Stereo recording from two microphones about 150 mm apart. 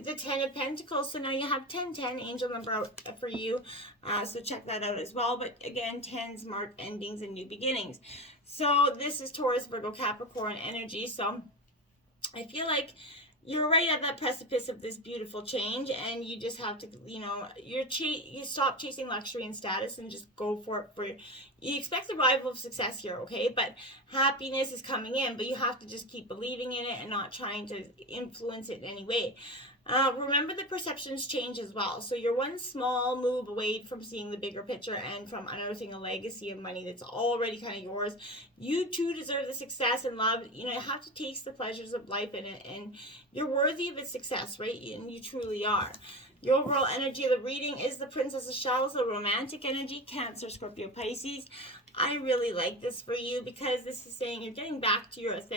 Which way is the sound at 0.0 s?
35° left (ahead or behind).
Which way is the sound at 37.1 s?
35° left (ahead or behind).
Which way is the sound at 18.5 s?
30° left (ahead or behind).